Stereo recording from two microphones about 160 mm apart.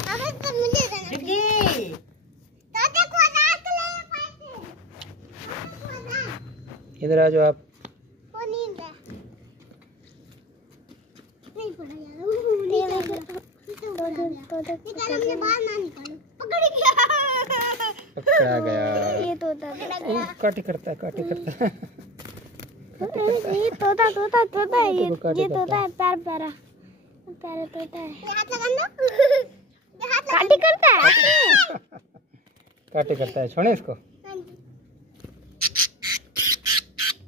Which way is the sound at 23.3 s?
40° right (ahead or behind).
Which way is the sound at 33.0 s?
50° right (ahead or behind).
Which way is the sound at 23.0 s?
20° right (ahead or behind).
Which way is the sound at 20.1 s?
65° right (ahead or behind).